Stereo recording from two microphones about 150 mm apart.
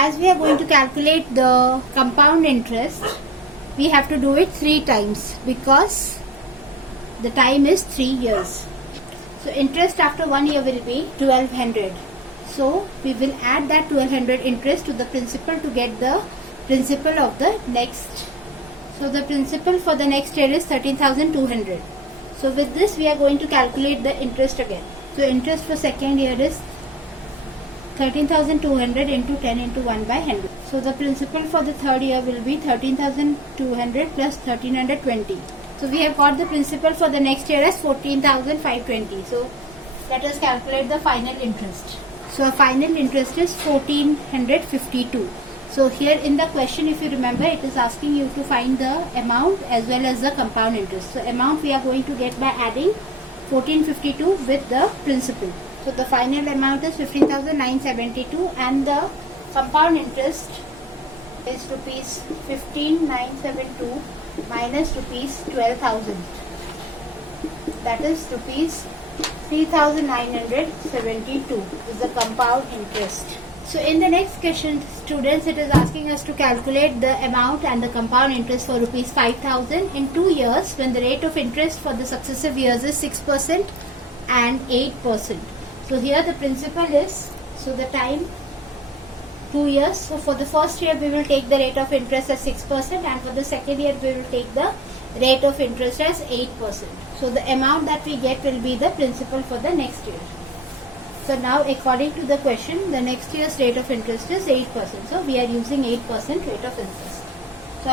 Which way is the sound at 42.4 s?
70° right (ahead or behind).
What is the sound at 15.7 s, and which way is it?
A woman's voice, 65° right (ahead or behind).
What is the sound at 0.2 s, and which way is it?
A woman's voice, 55° right (ahead or behind).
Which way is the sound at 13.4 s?
65° right (ahead or behind).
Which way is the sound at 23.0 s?
55° right (ahead or behind).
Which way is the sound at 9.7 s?
60° right (ahead or behind).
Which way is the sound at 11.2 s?
45° right (ahead or behind).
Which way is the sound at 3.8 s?
65° right (ahead or behind).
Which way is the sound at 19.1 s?
50° right (ahead or behind).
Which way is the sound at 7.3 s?
60° right (ahead or behind).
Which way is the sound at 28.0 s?
60° right (ahead or behind).